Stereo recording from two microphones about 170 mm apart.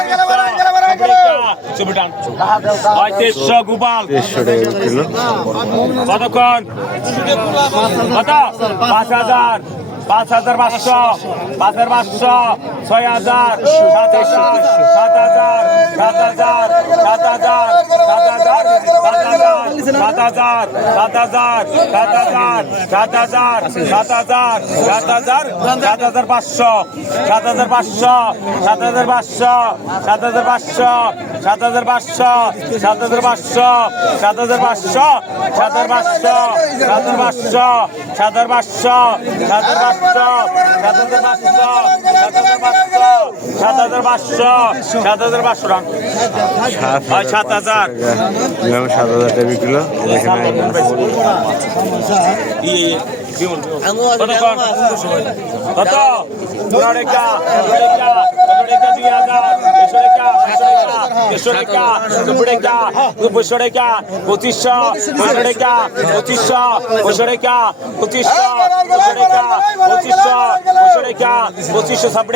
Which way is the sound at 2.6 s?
10° right (ahead or behind).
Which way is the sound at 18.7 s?
30° left (ahead or behind).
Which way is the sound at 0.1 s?
15° left (ahead or behind).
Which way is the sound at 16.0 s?
20° right (ahead or behind).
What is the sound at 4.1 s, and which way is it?
Speech, 5° left (ahead or behind).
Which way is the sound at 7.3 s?
35° left (ahead or behind).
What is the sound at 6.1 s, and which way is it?
Speech, 5° right (ahead or behind).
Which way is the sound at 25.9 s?
15° right (ahead or behind).